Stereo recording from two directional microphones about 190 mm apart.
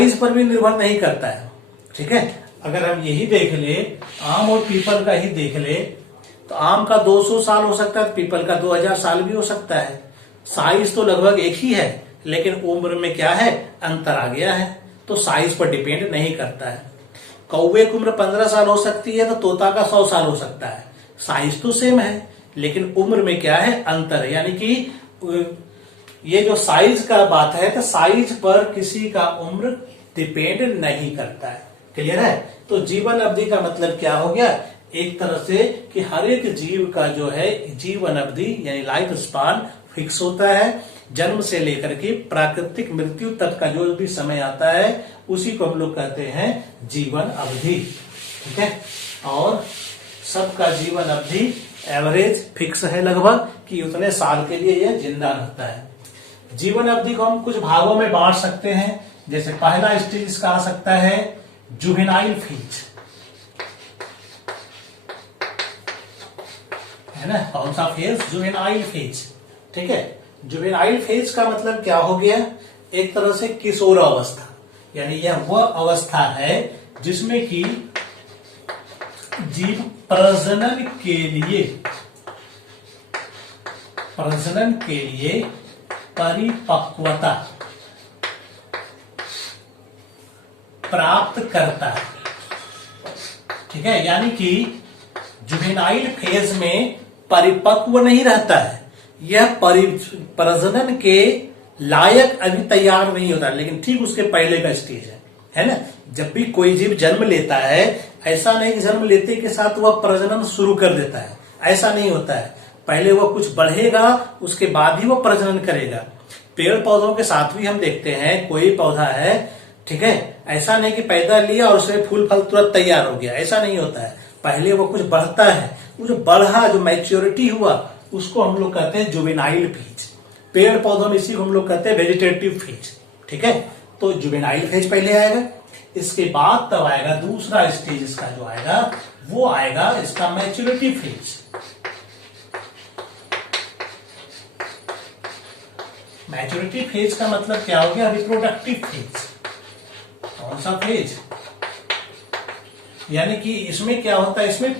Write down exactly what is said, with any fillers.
इस पर भी निर्भर नहीं करता है। ठीक है, अगर हम यही देख ले, आम और पीपल का ही देख ले, तो आम का दो सौ साल हो सकता है, पीपल का दो हज़ार साल भी हो सकता है। साइज तो लगभग एक ही है, लेकिन उम्र में क्या है, अंतर आ गया है, तो साइज पर डिपेंड नहीं करता है। कौवे की उम्र पंद्रह साल हो सकती है, तो तोता का सौ साल हो सकता है। साइज तो सेम है, लेकिन उम्र में क्या है, अंतर है। यानी कि ये जो साइज का बात है, तो साइज पर किसी का उम्र डिपेंड नहीं करता है। क्लियर है? तो जीवन अवधि का मतलब क्या हो गया, एक तरह से कि हर एक जीव का जो है जीवन अवधि यानी लाइफ स्पान फिक्स होता है। जन्म से लेकर के प्राकृतिक मृत्यु तक का जो भी समय आता है, उसी को हम लोग कहते हैं जीवन अवधि। ठीक है, और सबका जीवन अवधि एवरेज फिक्स है लगभग, कि उतने साल के लिए यह जिंदा रहता है। जीवन अवधि को हम कुछ भागों में बांट सकते हैं। जैसे पहला स्टेज इसका आ सकता है जुवेनाइल फेज, है ना। कौन सा फेज? Juvenile phase. ठीक है, जुवेनाइल फेज का मतलब क्या हो गया, एक तरह से किशोर अवस्था, यानी यह वह अवस्था है जिसमें कि जीव प्रजनन के लिए प्रजनन के लिए परिपक्वता प्राप्त करता है। ठीक है, यानी कि जुवेनाइल फेज में परिपक्व नहीं रहता है, यह प्रजनन के लायक अभी तैयार नहीं होता, लेकिन ठीक उसके पहले का स्टेज है, है ना। जब भी कोई जीव जन्म लेता है, ऐसा नहीं कि जन्म लेते के साथ वह प्रजनन शुरू कर देता है, ऐसा नहीं होता है। पहले वह कुछ बढ़ेगा, उसके बाद ही वह प्रजनन करेगा। पेड़ पौधों के साथ भी हम देखते हैं, कोई पौधा है, ठीक है, ऐसा नहीं कि पैदा लिया और उसमें फूल फल तुरंत तैयार हो गया, ऐसा नहीं होता है। पहले वो कुछ बढ़ता है, वो जो बढ़ा, जो मैच्योरिटी हुआ, उसको हम लोग कहते हैं जुवेनाइल फेज। पेड़ पौधों में इसी को हम लोग कहते हैं वेजिटेटिव फेज। ठीक है, तो जुवेनाइल फेज पहले आएगा, इसके बाद तब आएगा दूसरा स्टेज इसका जो आएगा, वो आएगा इसका मैच्योरिटी फेज। मैच्योरिटी फेज का मतलब क्या हो गया, रिप्रोडक्टिव फेज। कौन सा फेज? यानी कि इसमें क्या होता है, इसमें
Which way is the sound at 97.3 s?
10° right (ahead or behind).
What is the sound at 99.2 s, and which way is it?
Speech, 10° left (ahead or behind).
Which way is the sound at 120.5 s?
10° left (ahead or behind).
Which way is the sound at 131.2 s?
15° left (ahead or behind).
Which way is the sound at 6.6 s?
10° left (ahead or behind).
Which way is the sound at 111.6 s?
15° left (ahead or behind).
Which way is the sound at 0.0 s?
10° left (ahead or behind).